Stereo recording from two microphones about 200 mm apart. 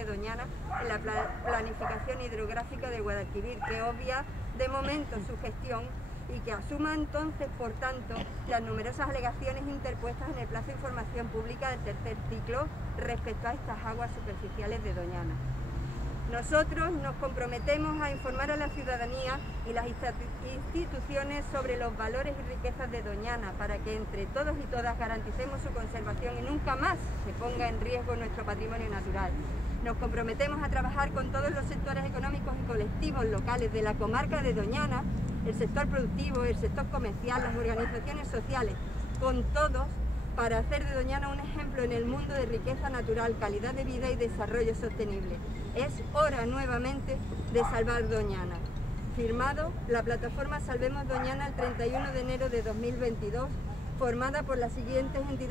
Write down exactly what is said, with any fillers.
Doñana en la planificación hidrográfica de Guadalquivir, que obvia de momento su gestión y que asuma entonces, por tanto, las numerosas alegaciones interpuestas en el plazo de información pública del tercer ciclo respecto a estas aguas superficiales de Doñana. Nosotros nos comprometemos a informar a la ciudadanía y las instituciones sobre los valores y riquezas de Doñana para que entre todos y todas garanticemos su conservación y nunca más se ponga en riesgo nuestro patrimonio natural. Nos comprometemos a trabajar con todos los sectores económicos y colectivos locales de la comarca de Doñana, el sector productivo, el sector comercial, las organizaciones sociales, con todos, para hacer de Doñana un ejemplo en el mundo de riqueza natural, calidad de vida y desarrollo sostenible. Es hora nuevamente de salvar Doñana. Firmado la plataforma Salvemos Doñana el treinta y uno de enero de dos mil veintidós, formada por las siguientes entidades.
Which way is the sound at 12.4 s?
10° right (ahead or behind).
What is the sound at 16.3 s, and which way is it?
Speech, 10° right (ahead or behind).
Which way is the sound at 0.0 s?
5° right (ahead or behind).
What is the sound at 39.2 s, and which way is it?
Speech, centre (ahead or behind).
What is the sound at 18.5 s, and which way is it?
Speech, 10° right (ahead or behind).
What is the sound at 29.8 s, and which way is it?
Speech, centre (ahead or behind).